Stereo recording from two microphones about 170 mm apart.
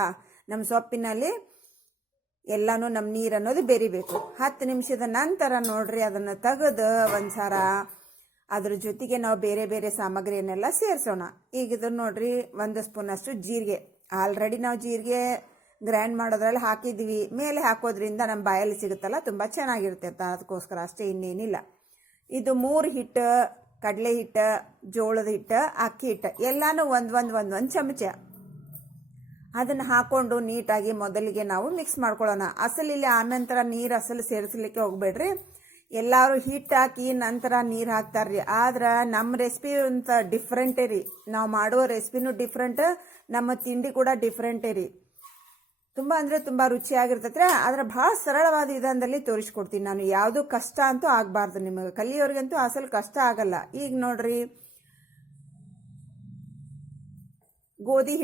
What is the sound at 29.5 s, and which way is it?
A woman's voice, 20° right (ahead or behind).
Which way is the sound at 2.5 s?
20° right (ahead or behind).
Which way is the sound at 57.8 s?
15° right (ahead or behind).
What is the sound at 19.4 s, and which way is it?
A woman's voice, 15° right (ahead or behind).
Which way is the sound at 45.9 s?
15° right (ahead or behind).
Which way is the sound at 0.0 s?
15° right (ahead or behind).